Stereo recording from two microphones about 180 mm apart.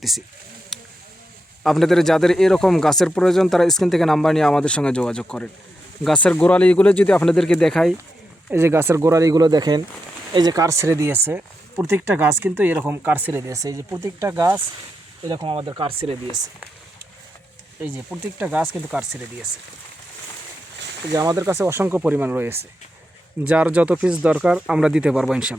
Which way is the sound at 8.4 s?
15° right (ahead or behind).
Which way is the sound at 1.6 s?
Centre (ahead or behind).